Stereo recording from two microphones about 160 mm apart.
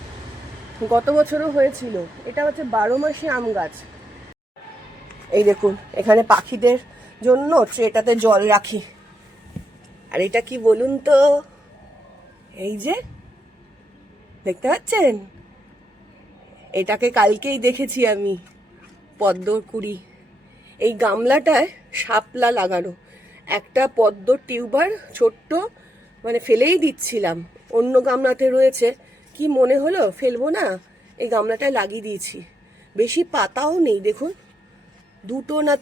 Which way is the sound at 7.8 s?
20° right (ahead or behind).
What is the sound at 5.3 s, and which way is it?
Speech, 15° right (ahead or behind).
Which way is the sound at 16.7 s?
10° right (ahead or behind).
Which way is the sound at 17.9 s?
15° right (ahead or behind).